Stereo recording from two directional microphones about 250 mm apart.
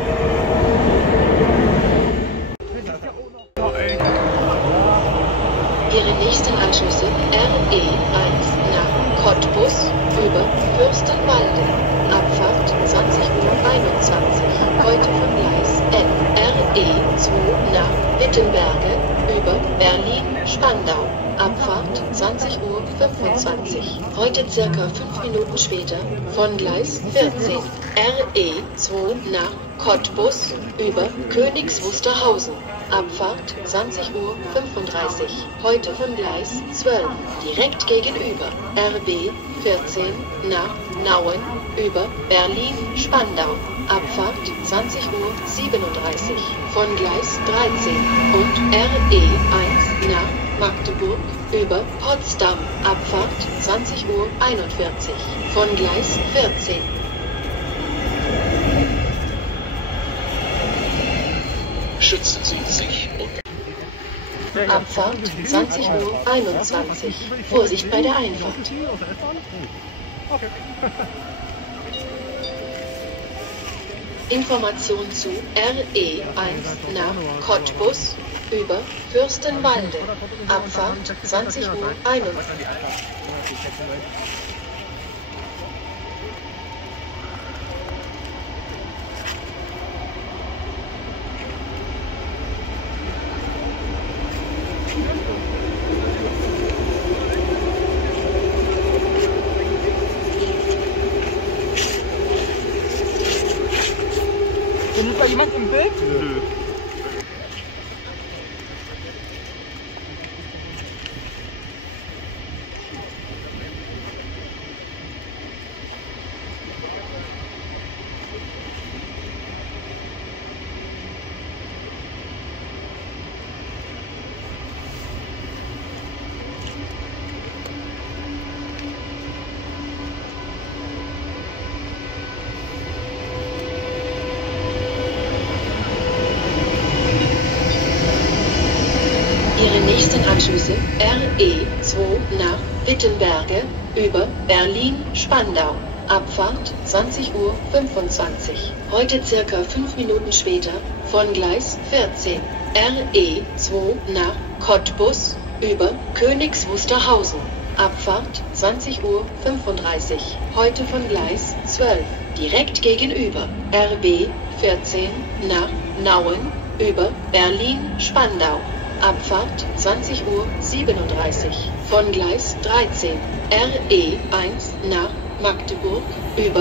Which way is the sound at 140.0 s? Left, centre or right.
Right.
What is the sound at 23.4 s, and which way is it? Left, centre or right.
A woman's voice, centre.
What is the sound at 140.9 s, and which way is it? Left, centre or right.
A woman's voice, centre.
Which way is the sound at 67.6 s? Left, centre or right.
Centre.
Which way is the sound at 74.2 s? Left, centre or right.
Centre.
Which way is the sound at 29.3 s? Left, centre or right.
Centre.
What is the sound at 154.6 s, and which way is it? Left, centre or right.
A woman's voice, centre.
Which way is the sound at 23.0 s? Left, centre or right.
Right.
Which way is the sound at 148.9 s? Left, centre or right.
Centre.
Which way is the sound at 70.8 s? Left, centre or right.
Left.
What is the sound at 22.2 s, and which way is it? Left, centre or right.
Speech, centre.